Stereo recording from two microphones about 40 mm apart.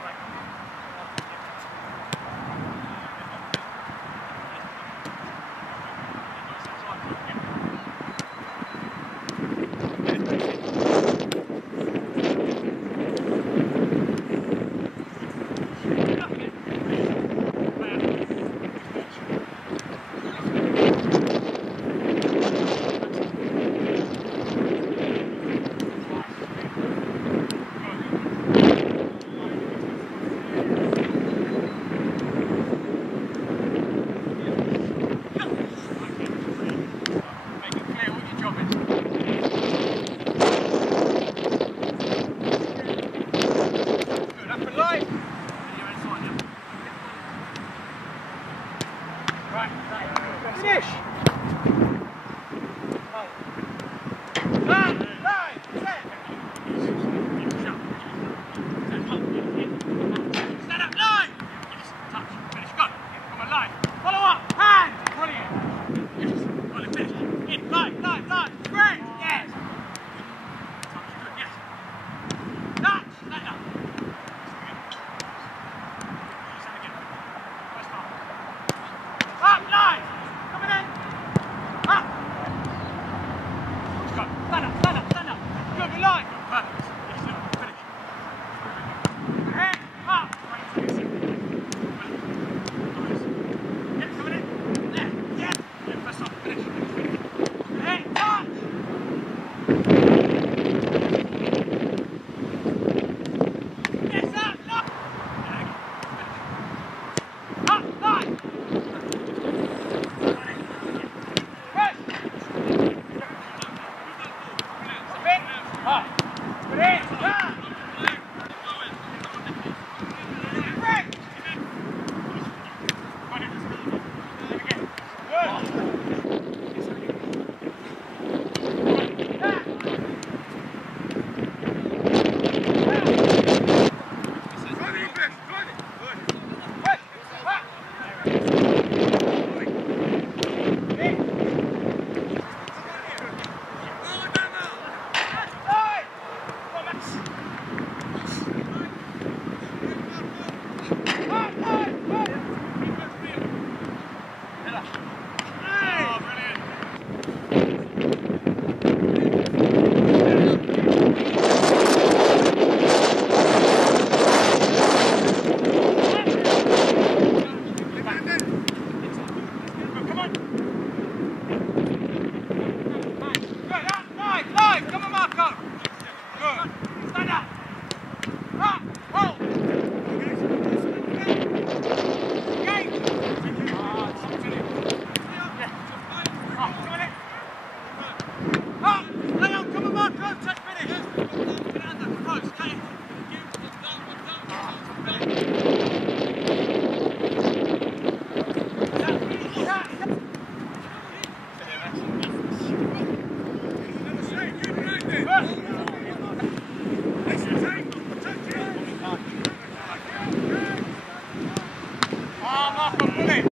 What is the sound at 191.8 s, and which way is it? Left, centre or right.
Boat, centre.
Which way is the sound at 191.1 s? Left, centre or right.
Centre.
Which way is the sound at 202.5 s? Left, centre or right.
Centre.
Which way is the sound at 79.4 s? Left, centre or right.
Left.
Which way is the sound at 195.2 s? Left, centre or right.
Centre.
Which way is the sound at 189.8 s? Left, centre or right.
Centre.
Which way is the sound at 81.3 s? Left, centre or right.
Centre.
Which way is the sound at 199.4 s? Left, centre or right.
Centre.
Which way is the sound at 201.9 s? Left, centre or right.
Right.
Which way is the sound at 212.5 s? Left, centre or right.
Centre.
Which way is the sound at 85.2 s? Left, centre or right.
Left.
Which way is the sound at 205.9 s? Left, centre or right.
Centre.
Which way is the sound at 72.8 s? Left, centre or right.
Centre.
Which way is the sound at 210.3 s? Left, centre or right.
Right.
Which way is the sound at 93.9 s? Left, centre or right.
Centre.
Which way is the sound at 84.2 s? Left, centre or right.
Left.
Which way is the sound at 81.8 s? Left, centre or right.
Centre.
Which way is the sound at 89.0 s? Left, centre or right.
Left.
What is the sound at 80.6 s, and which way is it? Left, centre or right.
Vehicle, left.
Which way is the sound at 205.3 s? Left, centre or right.
Centre.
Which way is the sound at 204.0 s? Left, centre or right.
Right.